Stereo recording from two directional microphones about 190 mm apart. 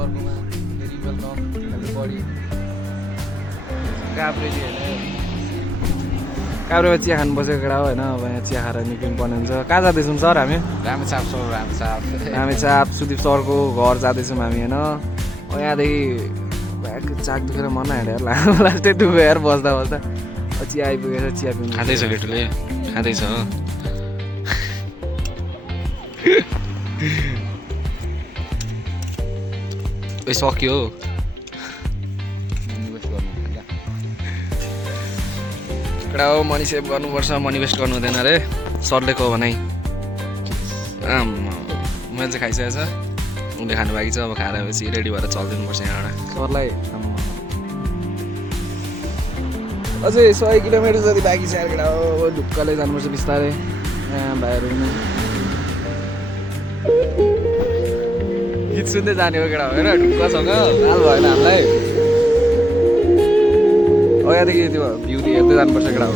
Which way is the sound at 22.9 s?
20° right (ahead or behind).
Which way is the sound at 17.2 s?
20° left (ahead or behind).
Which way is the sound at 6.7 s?
5° left (ahead or behind).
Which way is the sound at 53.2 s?
10° right (ahead or behind).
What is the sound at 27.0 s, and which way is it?
Music, 20° right (ahead or behind).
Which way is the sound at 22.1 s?
15° right (ahead or behind).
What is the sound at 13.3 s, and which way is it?
Speech, centre (ahead or behind).